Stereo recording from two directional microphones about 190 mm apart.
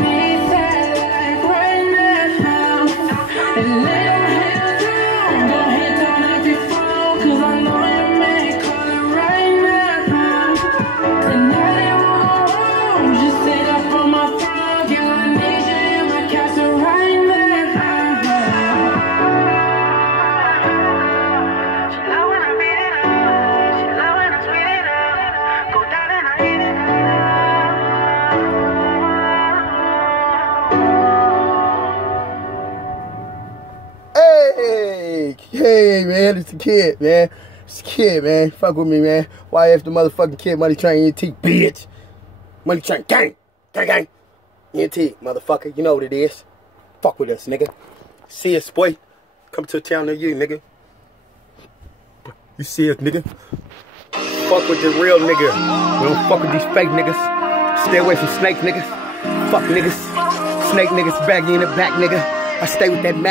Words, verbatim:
Hey, man, it's the kid, man. It's the kid, man. Fuck with me, man. Y F the motherfucking Kid Money Train E N T, bitch. Money Train, gang. Gang, gang. E N T, motherfucker. You know what it is. Fuck with us, nigga. See us, boy. Come to a town near you, nigga. You see us, nigga. Fuck with the real nigga. We don't fuck with these fake niggas. Stay away from snake niggas. Fuck niggas. Snake niggas baggy in the back, nigga. I stay with that Mac.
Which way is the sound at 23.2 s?
45° left (ahead or behind).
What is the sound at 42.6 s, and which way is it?
Speech, 10° left (ahead or behind).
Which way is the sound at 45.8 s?
25° left (ahead or behind).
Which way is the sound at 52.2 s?
15° left (ahead or behind).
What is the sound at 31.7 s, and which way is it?
Church bell, 35° left (ahead or behind).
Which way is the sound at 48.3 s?
25° left (ahead or behind).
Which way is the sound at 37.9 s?
30° left (ahead or behind).